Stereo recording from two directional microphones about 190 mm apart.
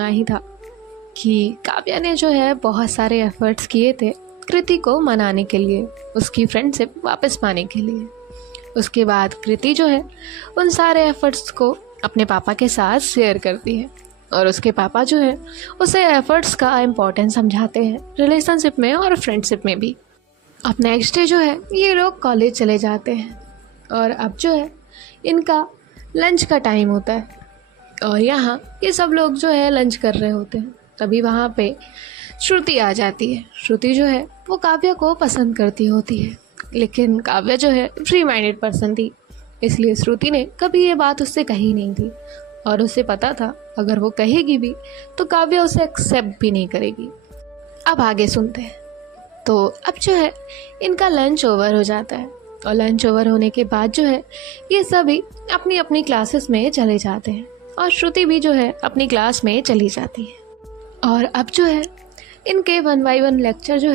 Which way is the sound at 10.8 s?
50° right (ahead or behind).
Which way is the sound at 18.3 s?
50° right (ahead or behind).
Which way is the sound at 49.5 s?
50° right (ahead or behind).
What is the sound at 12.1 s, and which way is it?
Speech, 60° right (ahead or behind).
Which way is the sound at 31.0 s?
45° right (ahead or behind).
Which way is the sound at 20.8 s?
50° right (ahead or behind).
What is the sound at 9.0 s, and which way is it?
Speech, 50° right (ahead or behind).